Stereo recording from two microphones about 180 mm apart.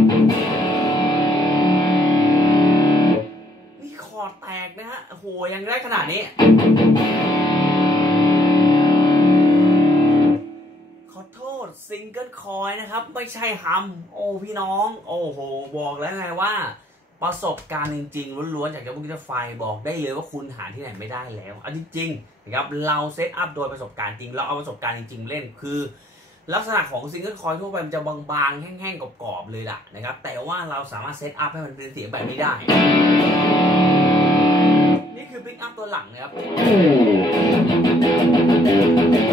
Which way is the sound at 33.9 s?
25° left (ahead or behind).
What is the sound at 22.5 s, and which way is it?
Speech, 15° right (ahead or behind).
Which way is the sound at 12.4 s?
10° right (ahead or behind).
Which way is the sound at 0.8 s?
25° left (ahead or behind).